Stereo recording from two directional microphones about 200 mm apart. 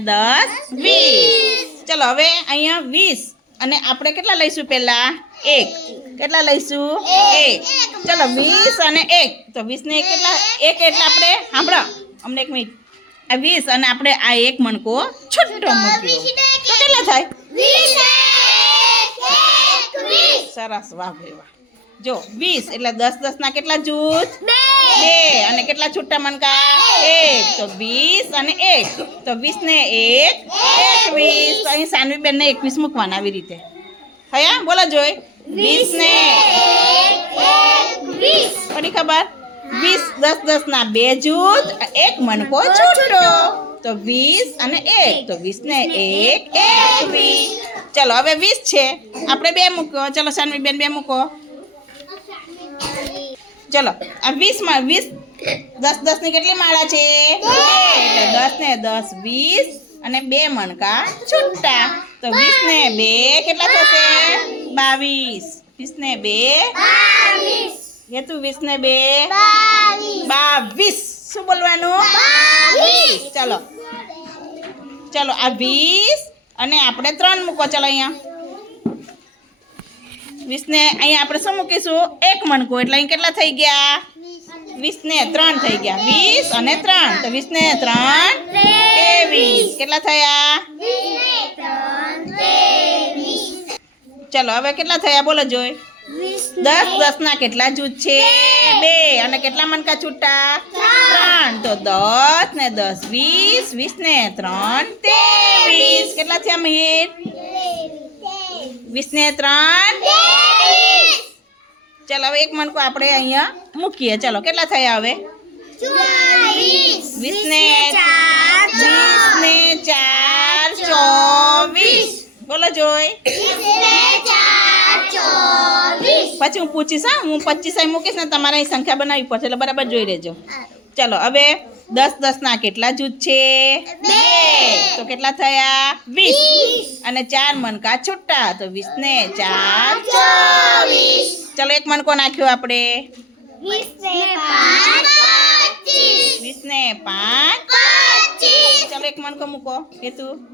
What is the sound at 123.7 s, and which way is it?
Child singing, 30° left (ahead or behind).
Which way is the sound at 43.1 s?
15° left (ahead or behind).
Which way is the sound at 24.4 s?
70° right (ahead or behind).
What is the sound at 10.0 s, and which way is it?
A child's voice, 60° left (ahead or behind).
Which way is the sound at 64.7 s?
5° left (ahead or behind).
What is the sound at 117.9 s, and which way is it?
Child singing, 70° right (ahead or behind).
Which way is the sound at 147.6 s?
55° left (ahead or behind).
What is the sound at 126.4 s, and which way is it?
A woman's voice, 5° left (ahead or behind).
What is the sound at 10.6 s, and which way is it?
A woman's voice, 10° left (ahead or behind).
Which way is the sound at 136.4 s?
25° left (ahead or behind).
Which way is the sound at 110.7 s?
40° left (ahead or behind).